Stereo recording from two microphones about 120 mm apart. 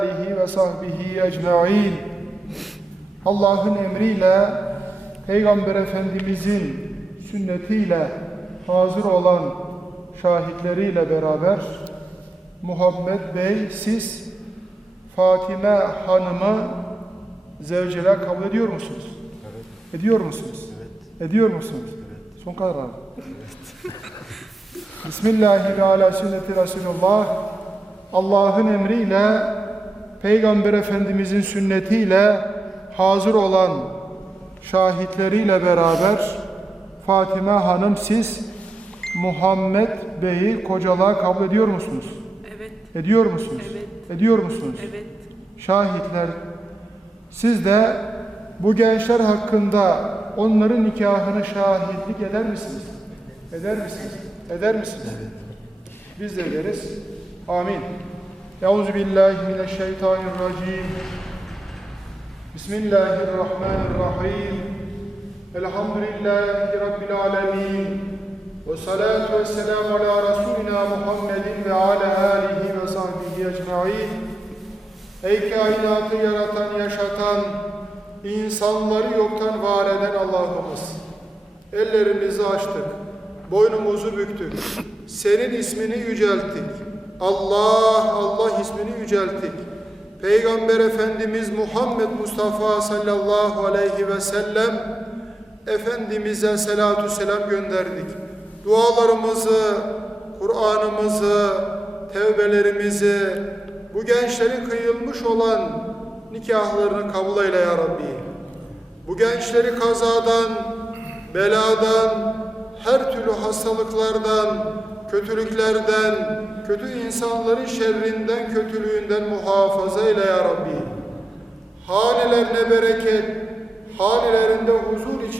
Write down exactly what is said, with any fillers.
alihi ve sahbihi ecmaîn. Allah'ın emriyle, Peygamber Efendimizin sünnetiyle hazır olan şahitleriyle beraber Muhammed Bey, siz Fatime Hanım'ı zevcele kabul ediyor musunuz? Evet. Ediyor musunuz? Evet. Ediyor musunuz? Evet. Son karar. Evet. Bismillahirrahmanirrahim ve ala sünneti Resulullah. Allah'ın emriyle, Peygamber Efendimizin sünnetiyle hazır olan şahitleriyle beraber Fatime Hanım, siz Muhammed Bey'i kocalığa kabul ediyor musunuz? Evet. Ediyor musunuz? Evet. Ediyor musunuz? Evet. Şahitler, siz de bu gençler hakkında onların nikahını şahitlik eder misiniz? Eder misiniz? Eder misiniz? Evet. Biz de ederiz. Amin. Euzubillahimineşşeytanirracim. Bismillahirrahmanirrahim. Elhamdülillahi Rabbil alemin. Ve salatu ve selamu ala Resulina Muhammedin ve ala alihi ve sahbihi ecmaîn. Ey kainatı yaratan, yaşatan, insanları yoktan var eden Allah'ımız, ellerimizi açtık, boynumuzu büktük, senin ismini yücelttik. Allah, Allah ismini yücelttik. Peygamber Efendimiz Muhammed Mustafa sallallahu aleyhi ve sellem Efendimiz'e selatü selam gönderdik. Dualarımızı, Kur'an'ımızı, tevbelerimizi, bu gençlerin kıyılmış olan nikahlarını kabul eyle ya Rabbi. Bu gençleri kazadan, beladan, her türlü hastalıklardan, kötülüklerden, kötü insanların şerrinden, kötülüğünden muhafaza eyle ya Rabbi. Hanelerine bereket, hanelerinde huzur için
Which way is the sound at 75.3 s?
Centre (ahead or behind).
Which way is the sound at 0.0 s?
10° left (ahead or behind).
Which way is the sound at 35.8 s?
Centre (ahead or behind).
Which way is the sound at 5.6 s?
15° left (ahead or behind).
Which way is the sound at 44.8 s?
Centre (ahead or behind).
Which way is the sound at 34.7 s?
10° left (ahead or behind).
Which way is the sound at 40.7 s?
20° right (ahead or behind).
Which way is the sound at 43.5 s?
Centre (ahead or behind).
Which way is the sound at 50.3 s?
10° right (ahead or behind).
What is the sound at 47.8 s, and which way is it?
A man's voice, 5° left (ahead or behind).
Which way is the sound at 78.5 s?
5° right (ahead or behind).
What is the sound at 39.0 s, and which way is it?
Chime, 5° left (ahead or behind).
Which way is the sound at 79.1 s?
10° left (ahead or behind).